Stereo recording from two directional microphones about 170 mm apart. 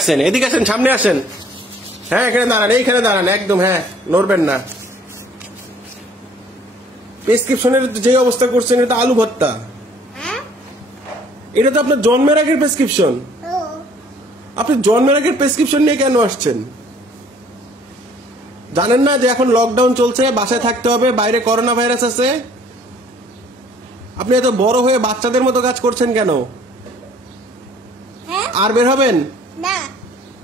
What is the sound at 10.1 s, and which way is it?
Babbling, centre (ahead or behind).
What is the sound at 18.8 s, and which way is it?
A man's voice, 25° right (ahead or behind).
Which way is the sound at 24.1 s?
25° right (ahead or behind).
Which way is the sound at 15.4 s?
25° right (ahead or behind).